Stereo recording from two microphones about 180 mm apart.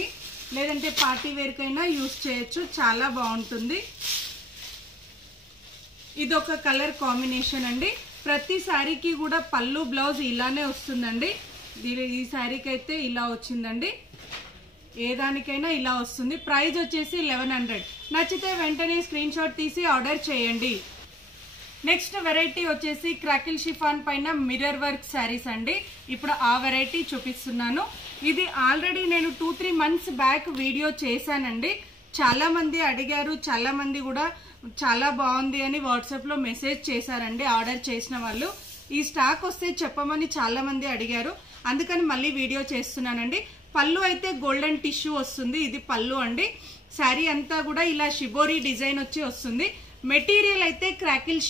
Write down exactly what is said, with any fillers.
లేదంటే party వేర్కైనా use చేయొచ్చు, చాలా బాగుంటుంది. ఇదొక కలర్ కాంబినేషన్ అండి. ప్రతి శారీకి కూడా పళ్ళు బ్లౌజ్ ఇలానే వస్తుందండి. దీని ఈ శారీకి అయితే ఇలా వచ్చిందండి, ఏ దానికైనా ఇలా వస్తుంది. ప్రైస్ వచ్చేసి లెవెన్ హండ్రెడ్. నచ్చితే వెంటనే స్క్రీన్ షాట్ తీసి ఆర్డర్ చేయండి. నెక్స్ట్ వెరైటీ వచ్చేసి క్రాకిల్ షిఫాన్ పైన మిర్రర్ వర్క్ శారీస్ అండి. ఇప్పుడు ఆ వెరైటీ చూపిస్తున్నాను. ఇది ఆల్రెడీ నేను two three months back video చేశానండి. చాలా మంది అడిగారు, చాలా మంది కూడా చాలా బాగుంది అని వాట్సాప్లో మెసేజ్ చేశారండి ఆర్డర్ చేసిన వాళ్ళు. ఈ స్టాక్ వస్తే చెప్పమని చాలా మంది అడిగారు, అందుకని మళ్ళీ వీడియో చేస్తున్నానండి. పళ్ళు అయితే గోల్డెన్ టిష్యూ వస్తుంది, ఇది పళ్ళు అండి. శారీ అంతా కూడా ఇలా షిబోరి డిజైన్ వచ్చి వస్తుంది. మెటీరియల్ అయితే క్రాకిల్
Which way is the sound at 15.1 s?
10° right (ahead or behind).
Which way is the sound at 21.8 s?
5° left (ahead or behind).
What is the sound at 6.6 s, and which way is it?
A woman's voice, 10° right (ahead or behind).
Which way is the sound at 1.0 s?
15° right (ahead or behind).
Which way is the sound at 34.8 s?
5° right (ahead or behind).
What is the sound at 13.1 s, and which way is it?
A woman's voice, 20° right (ahead or behind).